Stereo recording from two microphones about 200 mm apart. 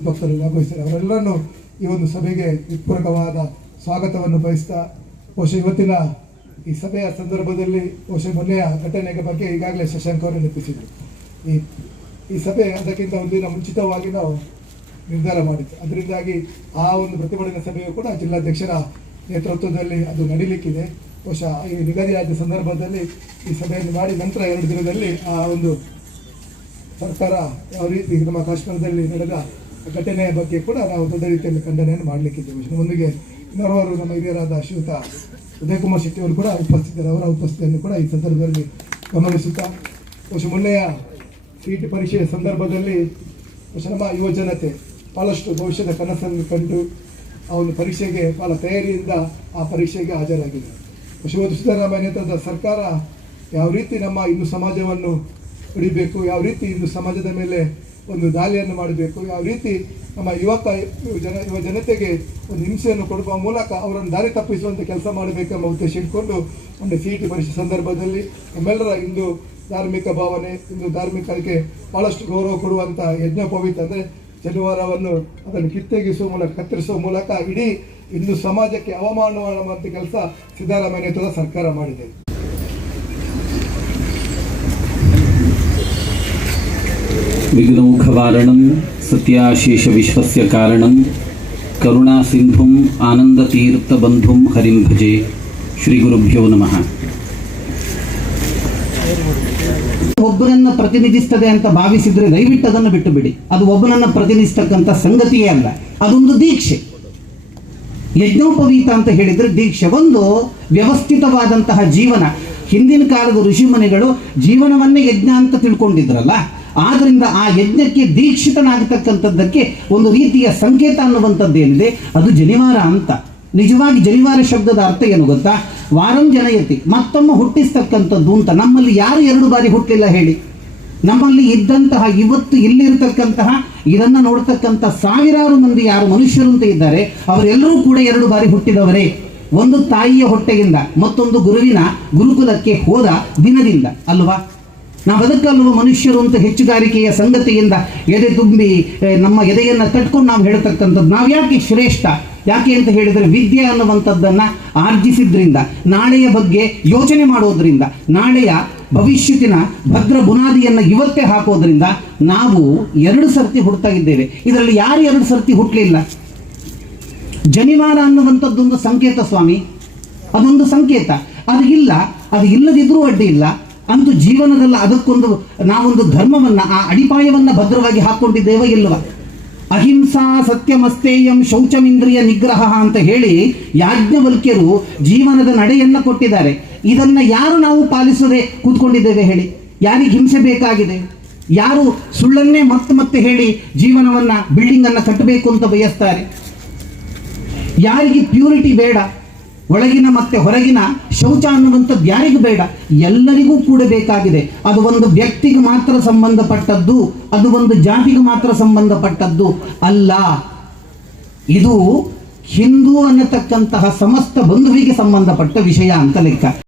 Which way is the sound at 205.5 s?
45° left (ahead or behind).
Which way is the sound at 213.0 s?
45° left (ahead or behind).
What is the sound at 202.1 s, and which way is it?
Speech, 40° left (ahead or behind).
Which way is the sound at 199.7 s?
45° left (ahead or behind).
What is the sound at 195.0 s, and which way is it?
Speech, 45° left (ahead or behind).